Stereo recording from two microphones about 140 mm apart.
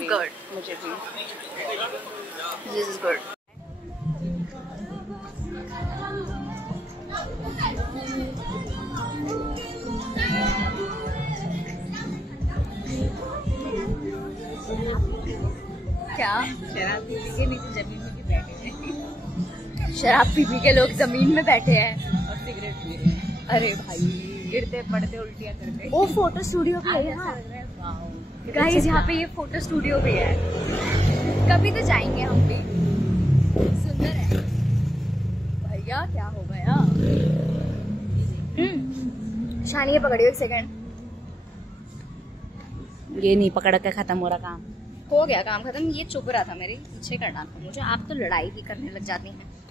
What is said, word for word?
Good, मुझे भी this is good. क्या शराब पी के नीचे जमीन में भी बैठे हैं? शराब पी पी के लोग जमीन में बैठे हैं और सिगरेट पी रहे हैं। अरे भाई गिरते पड़ते उल्टियां करते। वो फोटो स्टूडियो भी है यहाँ गाइस, यहाँ पे ये फोटो स्टूडियो भी है। कभी तो जाएंगे हम भी, सुंदर है। भैया क्या हो गया? शानी ये पकड़ियो एक सेकंड। ये नहीं पकड़ के खत्म हो रहा काम। हो गया काम खत्म। ये चुप रहा था मेरे पीछे करना था मुझे। आप तो लड़ाई ही करने लग जाती हैं।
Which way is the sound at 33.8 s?
Centre (ahead or behind).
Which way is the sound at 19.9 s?
5° left (ahead or behind).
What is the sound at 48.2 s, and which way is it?
A woman's voice, 30° left (ahead or behind).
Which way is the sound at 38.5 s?
30° left (ahead or behind).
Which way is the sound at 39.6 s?
20° left (ahead or behind).